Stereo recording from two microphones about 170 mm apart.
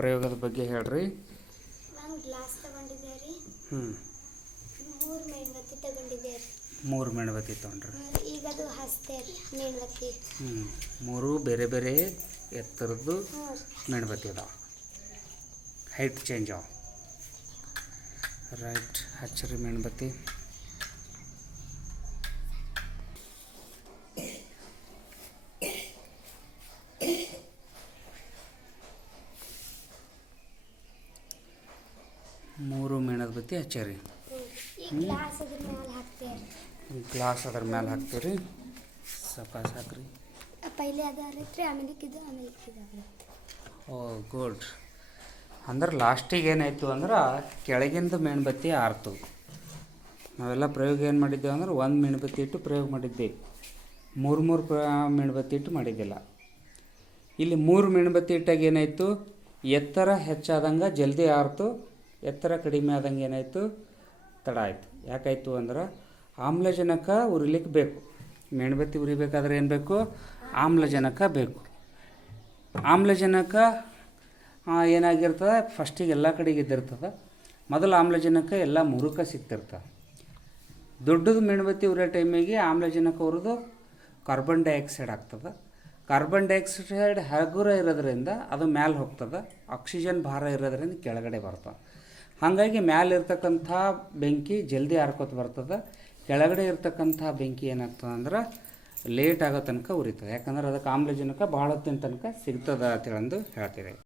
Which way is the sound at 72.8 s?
Centre (ahead or behind).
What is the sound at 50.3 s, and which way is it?
Speech, centre (ahead or behind).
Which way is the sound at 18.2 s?
Centre (ahead or behind).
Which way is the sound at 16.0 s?
Centre (ahead or behind).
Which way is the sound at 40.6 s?
60° right (ahead or behind).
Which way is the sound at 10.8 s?
Centre (ahead or behind).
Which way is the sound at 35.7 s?
20° right (ahead or behind).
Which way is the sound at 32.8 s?
5° left (ahead or behind).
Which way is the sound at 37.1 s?
Centre (ahead or behind).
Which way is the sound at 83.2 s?
Centre (ahead or behind).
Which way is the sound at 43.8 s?
Centre (ahead or behind).